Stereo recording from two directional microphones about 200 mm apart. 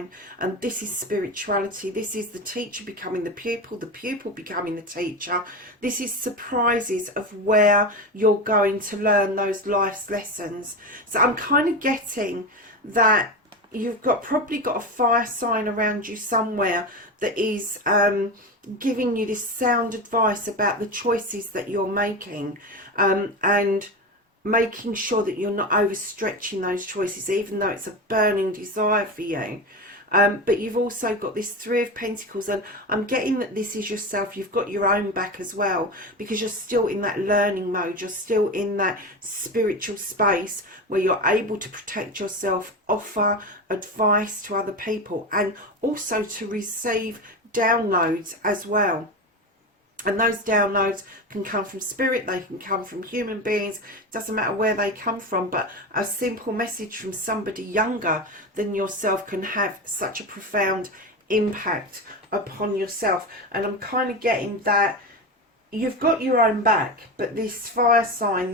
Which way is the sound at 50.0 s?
45° right (ahead or behind).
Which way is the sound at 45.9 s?
40° right (ahead or behind).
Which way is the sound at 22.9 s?
45° right (ahead or behind).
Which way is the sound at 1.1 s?
45° right (ahead or behind).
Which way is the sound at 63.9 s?
45° right (ahead or behind).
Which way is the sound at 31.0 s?
45° right (ahead or behind).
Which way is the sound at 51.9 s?
45° right (ahead or behind).